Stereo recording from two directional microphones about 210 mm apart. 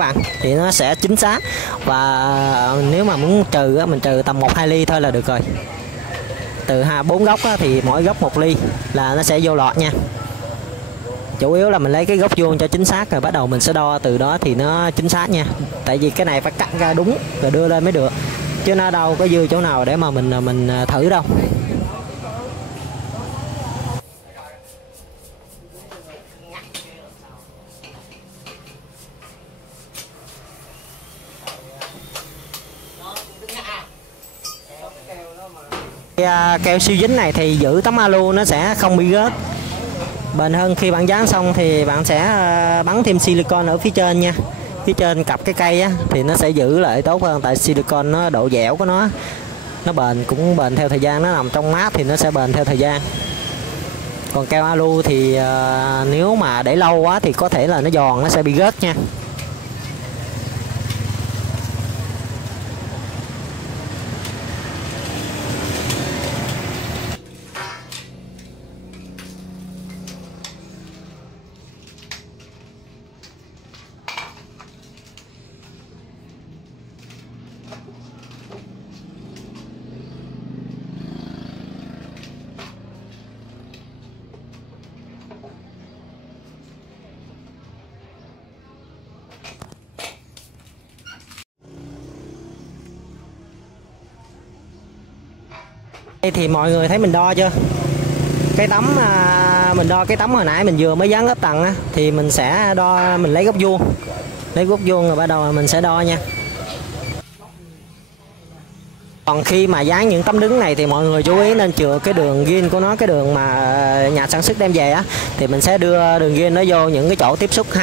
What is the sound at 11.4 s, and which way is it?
Speech, 45° right (ahead or behind).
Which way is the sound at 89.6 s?
Centre (ahead or behind).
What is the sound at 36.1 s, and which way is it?
Speech, 55° right (ahead or behind).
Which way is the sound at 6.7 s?
50° right (ahead or behind).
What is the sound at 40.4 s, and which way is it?
Speech, 45° right (ahead or behind).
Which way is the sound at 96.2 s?
50° right (ahead or behind).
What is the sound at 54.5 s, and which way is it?
Speech, 50° right (ahead or behind).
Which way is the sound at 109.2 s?
50° right (ahead or behind).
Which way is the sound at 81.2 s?
Centre (ahead or behind).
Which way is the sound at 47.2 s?
45° right (ahead or behind).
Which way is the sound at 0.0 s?
50° right (ahead or behind).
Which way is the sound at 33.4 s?
Centre (ahead or behind).